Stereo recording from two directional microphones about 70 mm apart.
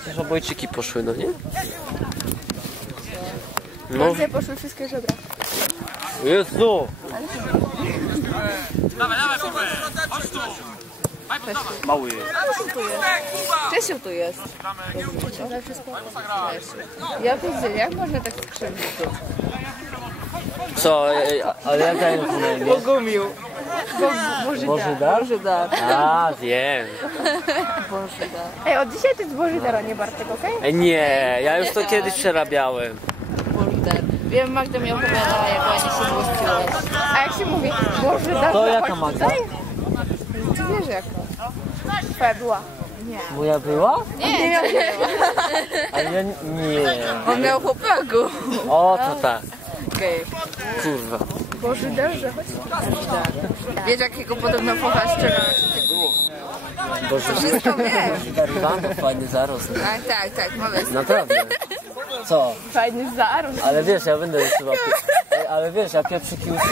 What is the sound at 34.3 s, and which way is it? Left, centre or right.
Speech, centre.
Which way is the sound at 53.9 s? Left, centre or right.
Right.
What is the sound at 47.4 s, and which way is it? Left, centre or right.
Speech, centre.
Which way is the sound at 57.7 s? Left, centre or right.
Right.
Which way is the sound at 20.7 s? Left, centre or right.
Centre.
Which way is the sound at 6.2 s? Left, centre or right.
Centre.